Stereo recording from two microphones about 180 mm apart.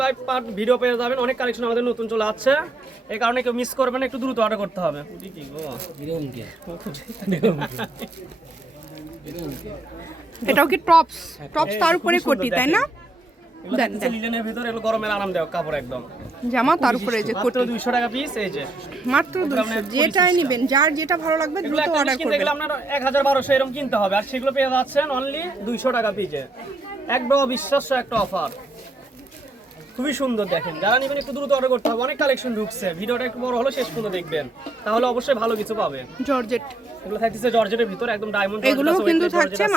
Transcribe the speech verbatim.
Live part video পেয়ে যাবেন। অনেক কালেকশন আমাদের নতুন চলে আসছে, এই কারণে কেউ মিস করবেন না, একটু দ্রুত অর্ডার করতে হবে। এটাও কি টপস টপস তার উপরে কোটি, তাই না? লিনেনের ভিতরে এগুলো গরমের আরামদায়ক কাপড় একদম। জামা তার উপরে যে কোটি দুইশো টাকা পিস, এই যে মাত্র দুইশো। যেটাই নেবেন, যার যেটা ভালো লাগবে দ্রুত অর্ডার করবেন। এগুলো আপনারা এক হাজার বারোশো এরকম কিনতে হবে, আর সেগুলো পেয়ে যাচ্ছেন অনলি দুইশো টাকা পিসে। একদম অবিশ্বাস্য একটা অফার, খুবই সুন্দর। দেখেন, যারা নেবেন একটু দ্রুত অর্ডার করতে হবে, অনেক কালেকশন ঢুকছে। ভিডিওটা একটু বড় হলো, শেষ পর্যন্ত দেখবেন, তাহলে অবশ্যই ভালো কিছু পাবেন। জর্জেট, এগুলো থাকতেছে জর্জেটের ভিতর একদম ডায়মন্ড। এগুলো কিন্তু থাকছে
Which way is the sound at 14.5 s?
10° right (ahead or behind).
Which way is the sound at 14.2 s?
25° right (ahead or behind).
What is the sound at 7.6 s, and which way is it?
A man's voice, 5° right (ahead or behind).